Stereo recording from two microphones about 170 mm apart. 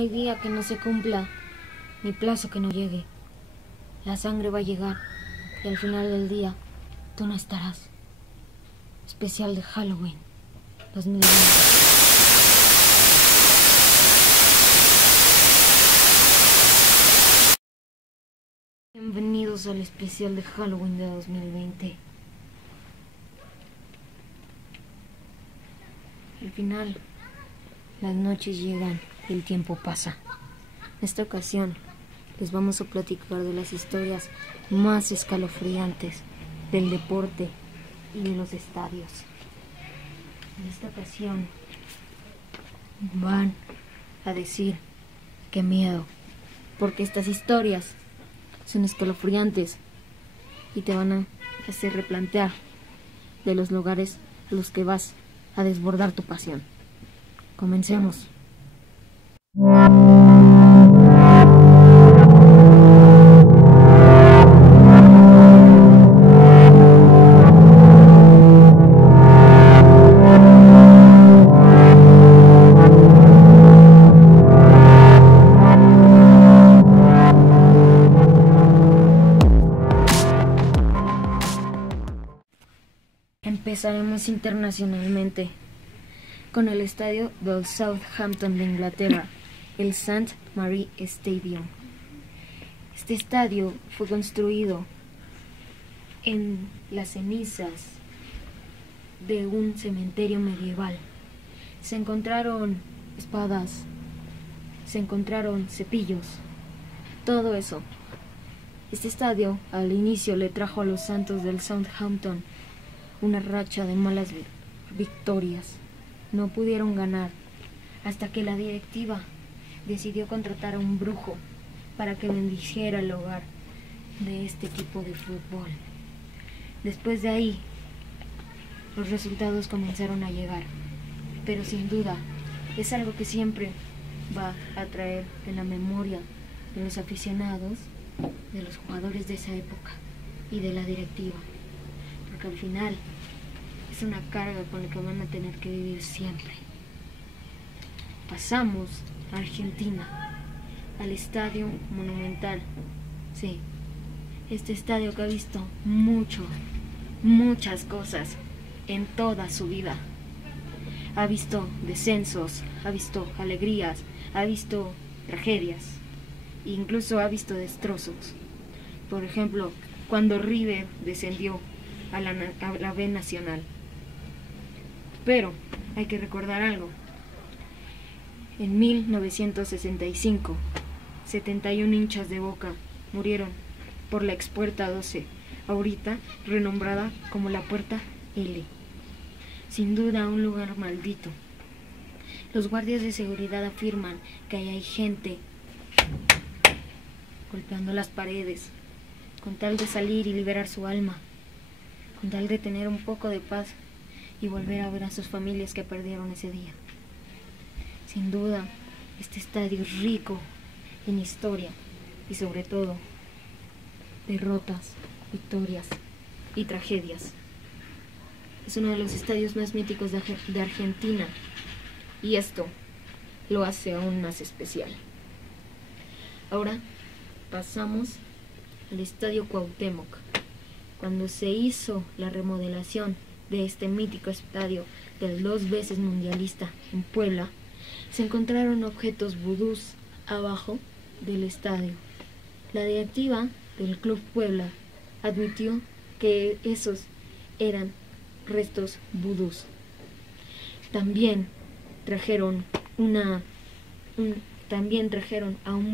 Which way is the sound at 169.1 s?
10° right (ahead or behind).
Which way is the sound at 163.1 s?
10° right (ahead or behind).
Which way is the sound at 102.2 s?
15° right (ahead or behind).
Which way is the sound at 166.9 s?
10° right (ahead or behind).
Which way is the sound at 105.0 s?
10° right (ahead or behind).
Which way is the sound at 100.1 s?
10° right (ahead or behind).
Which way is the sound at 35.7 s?
15° right (ahead or behind).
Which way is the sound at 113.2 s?
20° right (ahead or behind).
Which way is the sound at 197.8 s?
10° right (ahead or behind).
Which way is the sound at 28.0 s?
20° right (ahead or behind).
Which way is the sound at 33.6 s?
35° right (ahead or behind).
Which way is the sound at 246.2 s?
15° right (ahead or behind).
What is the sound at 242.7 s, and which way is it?
A woman's voice, 15° right (ahead or behind).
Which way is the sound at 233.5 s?
10° right (ahead or behind).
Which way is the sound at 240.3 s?
10° right (ahead or behind).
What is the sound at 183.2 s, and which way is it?
Speech, 5° right (ahead or behind).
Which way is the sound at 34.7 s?
25° right (ahead or behind).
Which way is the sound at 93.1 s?
20° right (ahead or behind).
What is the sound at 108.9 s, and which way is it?
A woman's voice, 25° right (ahead or behind).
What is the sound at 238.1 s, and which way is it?
A woman's voice, 20° right (ahead or behind).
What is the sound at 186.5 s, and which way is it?
Speech, 5° right (ahead or behind).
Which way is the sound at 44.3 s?
15° right (ahead or behind).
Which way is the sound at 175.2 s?
15° right (ahead or behind).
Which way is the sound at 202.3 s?
10° right (ahead or behind).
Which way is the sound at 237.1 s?
10° right (ahead or behind).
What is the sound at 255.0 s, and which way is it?
A woman's voice, 10° right (ahead or behind).